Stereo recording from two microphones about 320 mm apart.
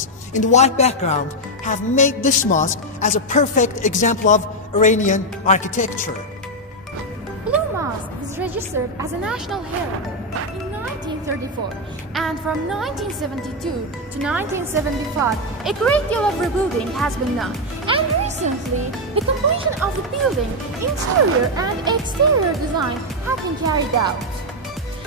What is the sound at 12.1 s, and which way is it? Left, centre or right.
Speech, centre.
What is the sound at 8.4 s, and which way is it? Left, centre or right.
A woman's voice, centre.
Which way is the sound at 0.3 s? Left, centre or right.
Left.